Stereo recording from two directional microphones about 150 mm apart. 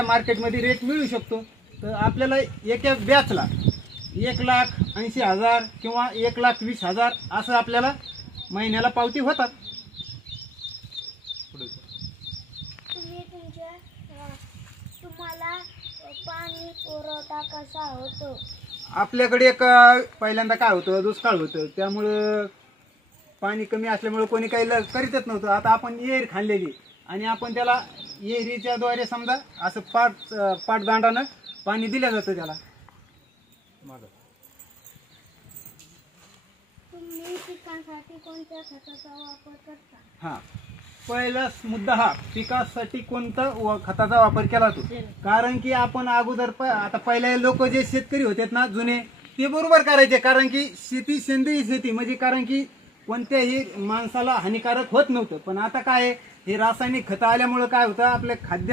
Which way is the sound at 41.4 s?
20° right (ahead or behind).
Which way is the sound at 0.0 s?
10° right (ahead or behind).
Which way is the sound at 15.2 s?
30° right (ahead or behind).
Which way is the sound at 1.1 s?
10° right (ahead or behind).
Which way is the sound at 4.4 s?
10° right (ahead or behind).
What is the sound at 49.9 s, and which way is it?
A man's voice, 20° right (ahead or behind).